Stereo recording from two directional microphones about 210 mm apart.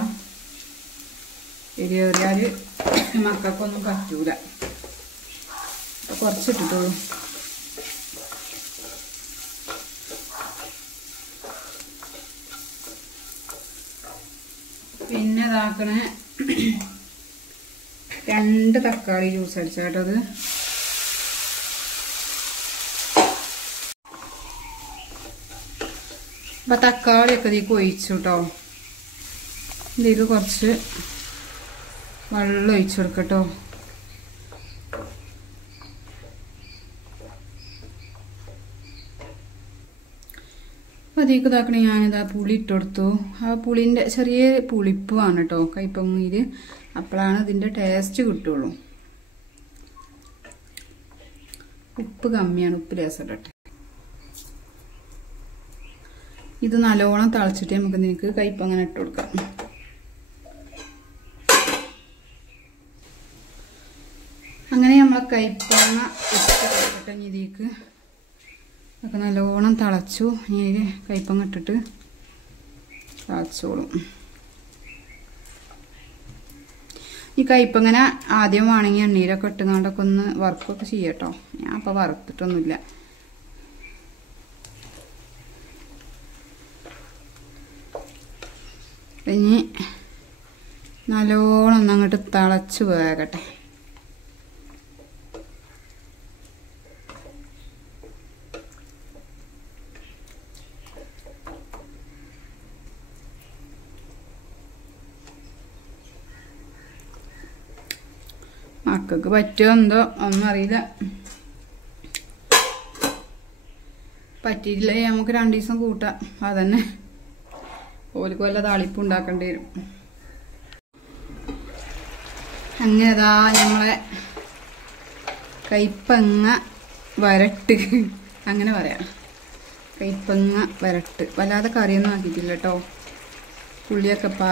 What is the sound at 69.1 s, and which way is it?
A woman's voice, 50° right (ahead or behind).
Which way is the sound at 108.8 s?
50° right (ahead or behind).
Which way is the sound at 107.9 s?
60° right (ahead or behind).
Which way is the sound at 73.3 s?
55° right (ahead or behind).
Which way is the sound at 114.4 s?
55° right (ahead or behind).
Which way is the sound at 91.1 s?
55° right (ahead or behind).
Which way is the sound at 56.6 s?
55° right (ahead or behind).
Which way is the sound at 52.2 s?
50° right (ahead or behind).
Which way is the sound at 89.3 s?
60° right (ahead or behind).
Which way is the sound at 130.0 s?
60° right (ahead or behind).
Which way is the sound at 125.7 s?
60° right (ahead or behind).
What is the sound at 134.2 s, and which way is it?
Speech, 50° right (ahead or behind).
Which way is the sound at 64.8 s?
55° right (ahead or behind).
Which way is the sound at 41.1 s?
50° right (ahead or behind).